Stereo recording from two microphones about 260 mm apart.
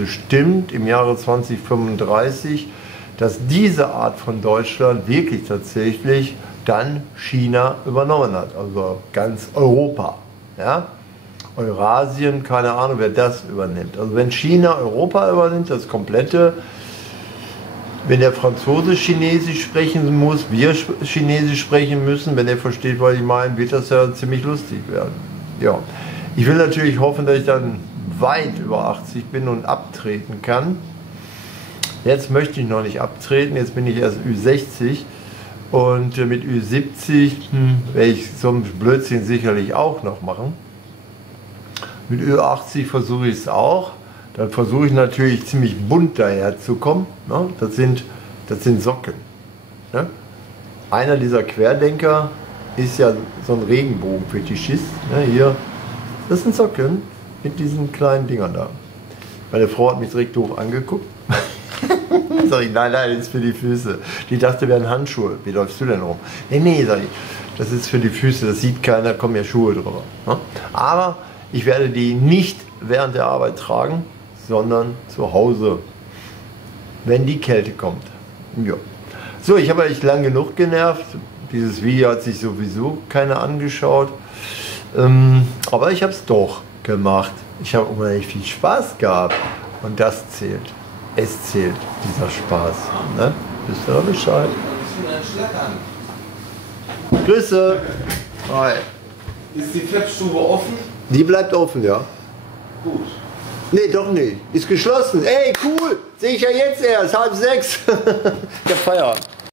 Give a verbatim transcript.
bestimmt im Jahre zweitausendfünfunddreißig, dass diese Art von Deutschland wirklich tatsächlich dann China übernommen hat, also ganz Europa. Ja? Eurasien, keine Ahnung, wer das übernimmt. Also wenn China Europa übernimmt, das komplette, wenn der Franzose Chinesisch sprechen muss, wir Chinesisch sprechen müssen, wenn er versteht, was ich meine, wird das ja ziemlich lustig werden. Ja. Ich will natürlich hoffen, dass ich dann weit über achtzig bin und abtreten kann. Jetzt möchte ich noch nicht abtreten, jetzt bin ich erst Ü sechzig und mit Ü siebzig hm, werde ich so einen Blödsinn sicherlich auch noch machen. Mit Ü achtzig versuche ich es auch. Dann versuche ich natürlich ziemlich bunt daherzukommen. Ne? Das sind, das sind Socken. Ne? Einer dieser Querdenker ist ja so ein Regenbogenfetischist. Ne? Hier, das sind Socken mit diesen kleinen Dingern da. Meine Frau hat mich direkt doof angeguckt. Sag ich, nein, nein, das ist für die Füße. Die dachte, wären Handschuhe. Wie läufst du denn rum? Nee, nee, sag ich, das ist für die Füße, das sieht keiner, kommen ja Schuhe drüber. Ne? Aber ich werde die nicht während der Arbeit tragen, sondern zu Hause, wenn die Kälte kommt. Ja. So, ich habe euch lang genug genervt. Dieses Video hat sich sowieso keiner angeschaut. Ähm, aber ich habe es doch gemacht. Ich habe unheimlich viel Spaß gehabt. Und das zählt. Es zählt, dieser Spaß. Ne? Wisst ihr Bescheid? Grüße. Hi. Ist die Fettstube offen? Die bleibt offen, ja. Gut. Nee, doch nicht. Ist geschlossen. Ey, cool. Sehe ich ja jetzt erst. Halb sechs. Der Feierabend.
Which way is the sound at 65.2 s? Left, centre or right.
Centre.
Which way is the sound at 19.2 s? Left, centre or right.
Centre.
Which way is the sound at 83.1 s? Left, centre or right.
Centre.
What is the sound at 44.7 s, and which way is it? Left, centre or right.
Speech, centre.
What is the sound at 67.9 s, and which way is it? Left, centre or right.
Speech, centre.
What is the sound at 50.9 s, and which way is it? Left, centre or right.
Speech, centre.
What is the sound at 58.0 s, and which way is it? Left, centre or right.
Speech, centre.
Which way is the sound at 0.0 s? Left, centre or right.
Centre.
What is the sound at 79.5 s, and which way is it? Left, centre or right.
Speech, centre.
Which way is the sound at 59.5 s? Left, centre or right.
Centre.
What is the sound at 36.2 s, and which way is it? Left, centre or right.
Speech, centre.